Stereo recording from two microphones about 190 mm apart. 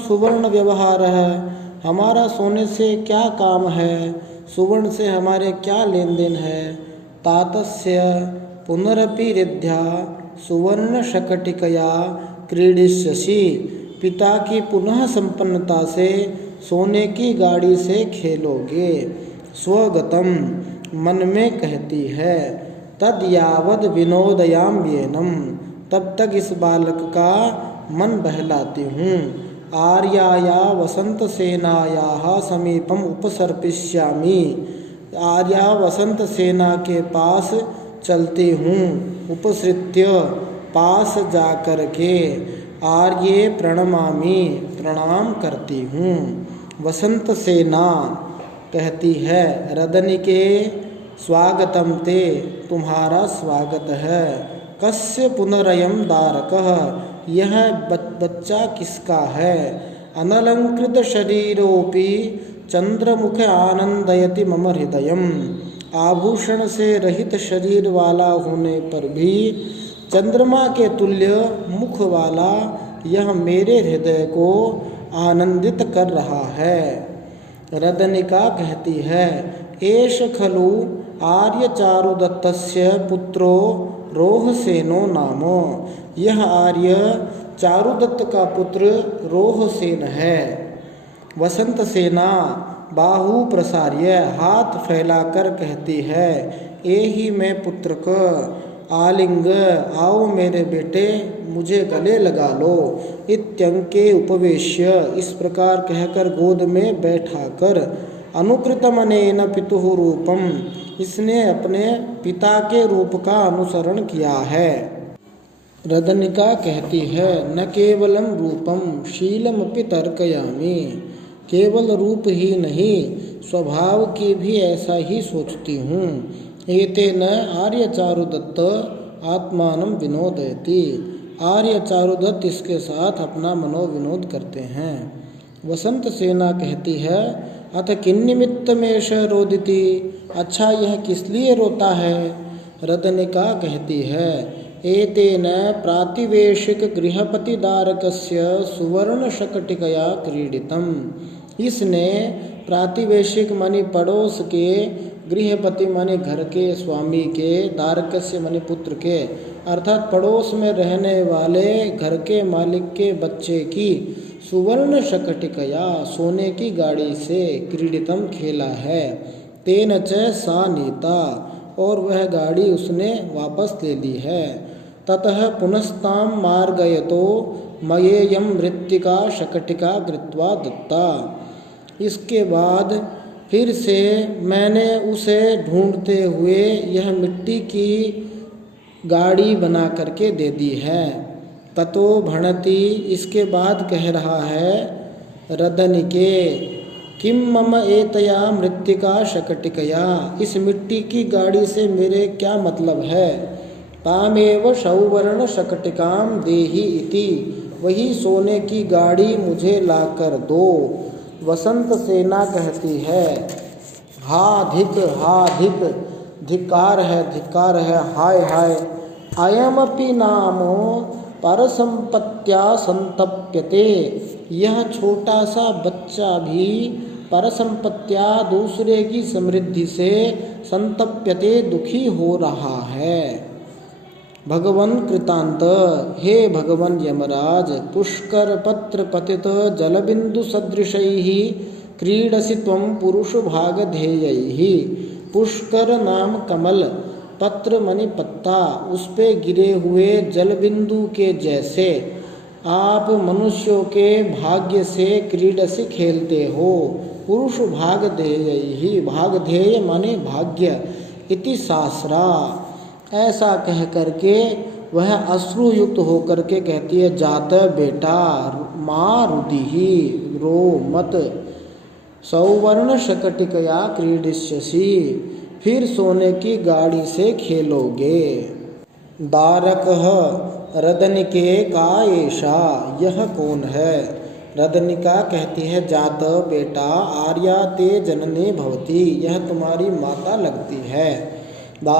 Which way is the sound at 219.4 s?
20° right (ahead or behind).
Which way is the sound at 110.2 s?
55° right (ahead or behind).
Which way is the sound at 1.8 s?
30° right (ahead or behind).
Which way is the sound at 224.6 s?
30° right (ahead or behind).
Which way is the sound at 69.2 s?
75° right (ahead or behind).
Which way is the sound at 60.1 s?
35° right (ahead or behind).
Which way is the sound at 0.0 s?
30° right (ahead or behind).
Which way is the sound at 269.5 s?
30° right (ahead or behind).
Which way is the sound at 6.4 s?
65° right (ahead or behind).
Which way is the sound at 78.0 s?
35° right (ahead or behind).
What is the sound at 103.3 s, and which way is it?
A man's voice, 35° right (ahead or behind).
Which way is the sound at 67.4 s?
35° right (ahead or behind).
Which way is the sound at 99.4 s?
35° right (ahead or behind).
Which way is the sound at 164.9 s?
30° right (ahead or behind).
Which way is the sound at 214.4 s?
40° right (ahead or behind).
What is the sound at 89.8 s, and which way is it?
A man's voice, 40° right (ahead or behind).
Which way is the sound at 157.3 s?
30° right (ahead or behind).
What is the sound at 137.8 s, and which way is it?
Mantra, 30° right (ahead or behind).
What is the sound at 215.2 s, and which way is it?
A man's voice, 25° right (ahead or behind).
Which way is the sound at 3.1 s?
30° right (ahead or behind).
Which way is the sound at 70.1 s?
35° right (ahead or behind).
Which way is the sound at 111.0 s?
35° right (ahead or behind).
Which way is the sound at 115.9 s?
30° right (ahead or behind).